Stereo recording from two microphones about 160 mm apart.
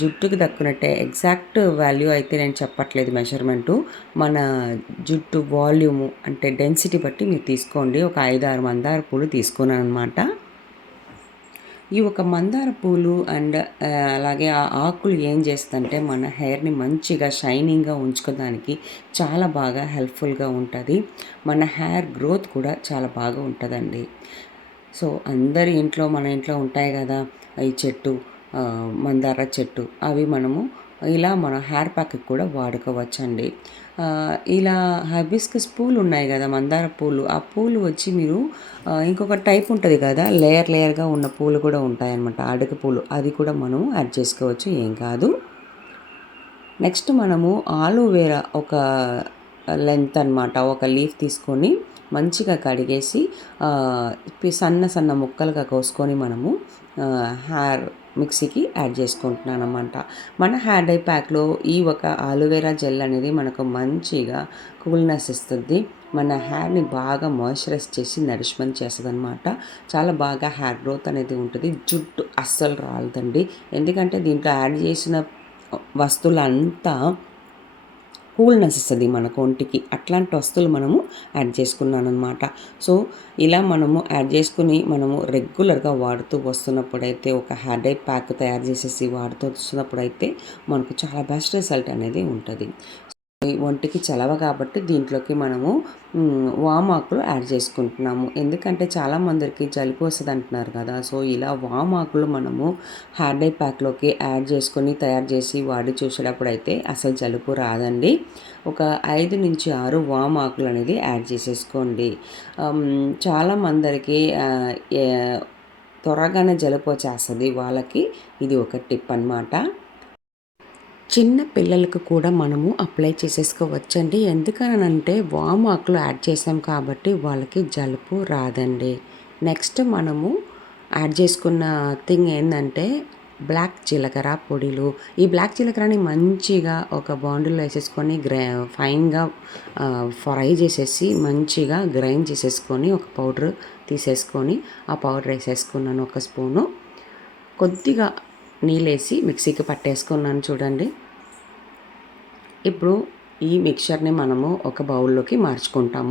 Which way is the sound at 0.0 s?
35° left (ahead or behind).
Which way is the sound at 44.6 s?
25° left (ahead or behind).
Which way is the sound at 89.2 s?
35° left (ahead or behind).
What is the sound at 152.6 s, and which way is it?
Speech, 25° left (ahead or behind).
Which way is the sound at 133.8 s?
25° left (ahead or behind).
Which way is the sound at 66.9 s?
25° left (ahead or behind).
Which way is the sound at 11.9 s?
25° left (ahead or behind).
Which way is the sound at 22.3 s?
35° left (ahead or behind).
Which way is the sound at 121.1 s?
35° left (ahead or behind).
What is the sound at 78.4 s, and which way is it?
Speech, 35° left (ahead or behind).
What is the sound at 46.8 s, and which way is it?
Speech, 25° left (ahead or behind).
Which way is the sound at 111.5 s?
35° left (ahead or behind).